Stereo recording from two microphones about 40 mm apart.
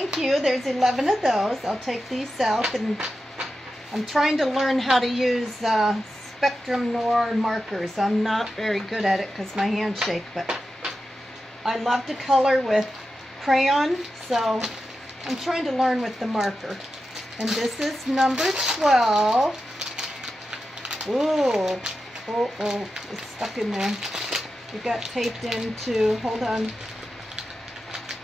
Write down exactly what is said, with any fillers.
Thank you. There's eleven of those. I'll take these out, and I'm trying to learn how to use uh, Spectrum Noir markers. I'm not very good at it because my hands shake, but I love to color with crayon, so I'm trying to learn with the marker. And this is number twelve. Ooh, oh, oh, it's stuck in there. It got taped into, hold on.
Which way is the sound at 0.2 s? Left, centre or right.
Centre.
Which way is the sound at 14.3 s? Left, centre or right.
Centre.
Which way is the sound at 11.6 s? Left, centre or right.
Centre.